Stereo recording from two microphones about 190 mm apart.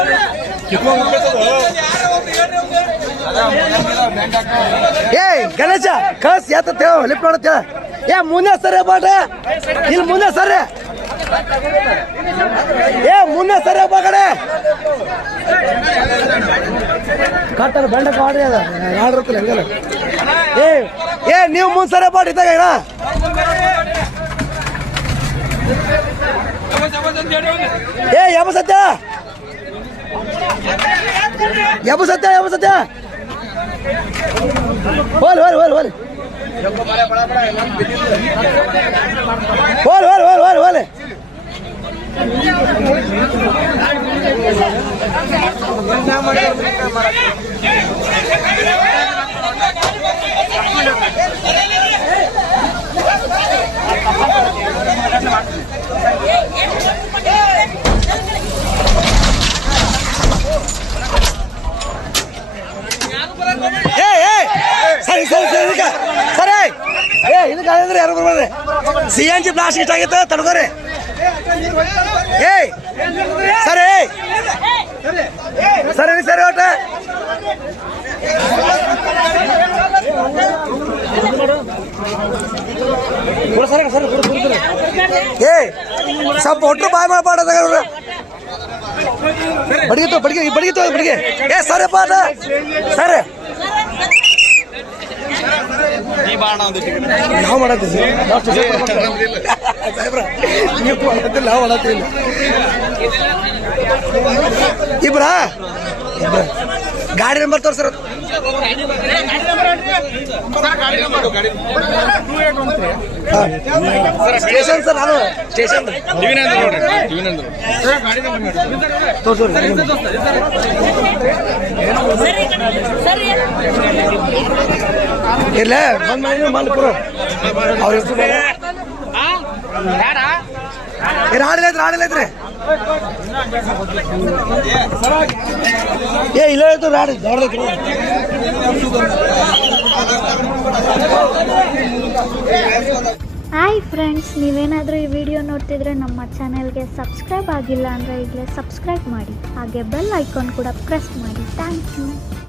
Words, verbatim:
ಏ ಗಣೇಶ ಕಳ್ಸ್ ಯಾತ ಲಿಫ್ಟ್ ಮಾಡುತ್ತೆ ಏ ಮುನ್ನೆ ಸರಿ ಬಾಟ ಇಲ್ಲಿ ಮುನ್ನೆ ಸರಿ ಏ ಮುನ್ನೆ ಸರಿ ಬಾಗಡೆ ಕಟ್ಟರ ಬೆಂಡಕ ಆಡ್ರಿ ಅದ ಆಡಿರುತ್ತಲ್ಲ ಹೆಂಗಲ್ಲ ಏ ಏ ನೀವು ಮುಂದೆ ಸರಿ ಬಾಟ ಇದ್ದಾಗ ಏನ ಏ ಯಮ ಸತ್ಯ ಯಮ ಸತ್ಯ ಯಮ ಸತ್ಯ hole hole hole hole hole hole hole hole hole ಸರಿ ಸರಿ ಸರಿ ಸರಿ ಏ ಇದಕ್ಕೆ ಆಗಿದ್ರೆ ಯಾರು ಬರ್ಬಾರ್ರಿ ಸಿ ಎನ್ ಜಿ ಬ್ಲಾಸ್ಟ್ ಇಷ್ಟ ಆಗಿತ್ತು ತಡ್ಕೋರಿ ಏಯ್ ಸರಿ ಸರಿ ಸರಿ ಒಟ್ಟ ಏ ಸ್ವಲ್ಪ ಒಟ್ಟರು ಬಾಯ್ ಮಾಡಬಾರ್ದ ಬಡಿಗಿತ್ತು ಬಡಿಗೆ ಬಡಿಗಿತ್ತು ಬಡಿಗೆ ಏ ಸರಿ ಪಾಠ ಸರಿ ನಾವು ಮಾಡತ್ತೀವಿ ಸಾಹೇಬ್ರ ನೀವು ಮಾಡತ್ತಿಲ್ಲ ನಾವು ಮಾಡತ್ತಿಲ್ಲ ಇಬ್ರ ಗಾಡಿ ನಂಬರ್ ತೋರ್ಸರ ಸ್ಟೇಷನ್ ಸರ್ ನಾನು ಸ್ಟೇಷನ್ ತೋರ್ಸೋರಿ ಇಲ್ಲ ಬಂದ್ ಮಾಡಿ ಮಲ್ಪುರ ಅವ್ರ ಹೆಸರು ಆಡಿಲ್ಲೈತ್ರಿ ಆಡಿಲ್ಲೈತ್ರಿ ಏ ಇಲ್ಲ ಆಯ್ತು ರಾಡಿ ದೊಡ್ಡದೈತ್ರಿ ಹಾಯ್ ಫ್ರೆಂಡ್ಸ್, ನೀವೇನಾದರೂ ಈ ವಿಡಿಯೋ ನೋಡ್ತಿದ್ರೆ ನಮ್ಮ ಚಾನೆಲ್ಗೆ ಸಬ್ಸ್ಕ್ರೈಬ್ ಆಗಿಲ್ಲ ಅಂದರೆ ಈಗಲೇ ಸಬ್ಸ್ಕ್ರೈಬ್ ಮಾಡಿ, ಹಾಗೆ ಬೆಲ್ ಐಕಾನ್ ಕೂಡ ಪ್ರೆಸ್ ಮಾಡಿ. Thank you.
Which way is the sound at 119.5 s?
65° left (ahead or behind).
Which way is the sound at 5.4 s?
Centre (ahead or behind).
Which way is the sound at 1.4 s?
35° right (ahead or behind).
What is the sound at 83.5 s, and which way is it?
Speech, 40° right (ahead or behind).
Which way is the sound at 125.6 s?
Centre (ahead or behind).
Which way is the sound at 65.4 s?
Centre (ahead or behind).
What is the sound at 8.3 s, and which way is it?
Speech, centre (ahead or behind).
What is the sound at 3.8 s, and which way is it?
A man's voice, 25° right (ahead or behind).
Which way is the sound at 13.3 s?
Centre (ahead or behind).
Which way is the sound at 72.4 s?
Centre (ahead or behind).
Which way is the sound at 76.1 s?
Centre (ahead or behind).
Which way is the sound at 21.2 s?
Centre (ahead or behind).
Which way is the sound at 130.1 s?
Centre (ahead or behind).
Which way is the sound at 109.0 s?
Centre (ahead or behind).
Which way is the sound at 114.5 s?
Centre (ahead or behind).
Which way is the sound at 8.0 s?
20° right (ahead or behind).